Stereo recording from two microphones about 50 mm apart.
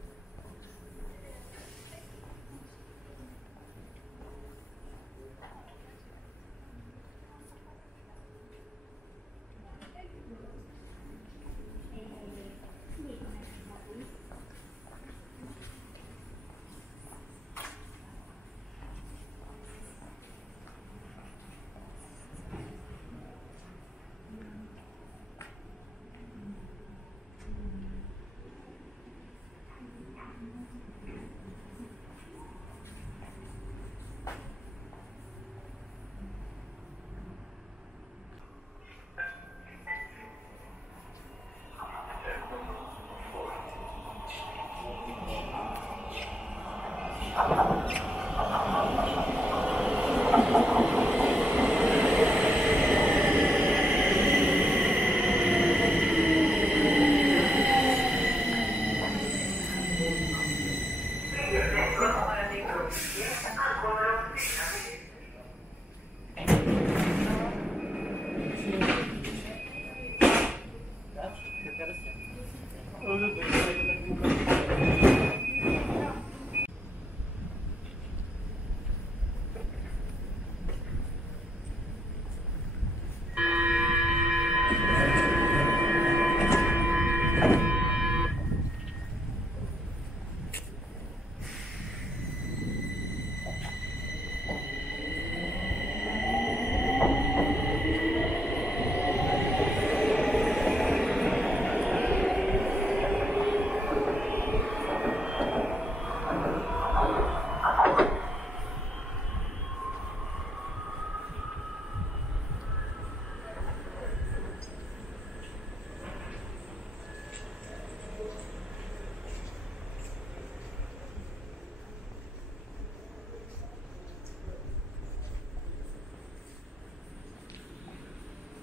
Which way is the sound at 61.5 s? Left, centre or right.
Centre.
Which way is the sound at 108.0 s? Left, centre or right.
Centre.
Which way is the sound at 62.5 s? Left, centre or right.
Centre.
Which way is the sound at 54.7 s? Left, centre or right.
Centre.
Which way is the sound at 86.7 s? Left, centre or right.
Right.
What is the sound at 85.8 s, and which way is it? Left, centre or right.
Train, centre.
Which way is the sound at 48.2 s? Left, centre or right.
Centre.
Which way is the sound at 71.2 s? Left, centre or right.
Centre.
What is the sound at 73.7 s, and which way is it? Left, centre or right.
Vehicle, centre.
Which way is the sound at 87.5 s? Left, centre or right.
Right.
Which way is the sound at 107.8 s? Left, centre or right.
Right.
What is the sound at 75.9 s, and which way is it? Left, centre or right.
Vehicle, centre.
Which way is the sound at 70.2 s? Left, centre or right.
Centre.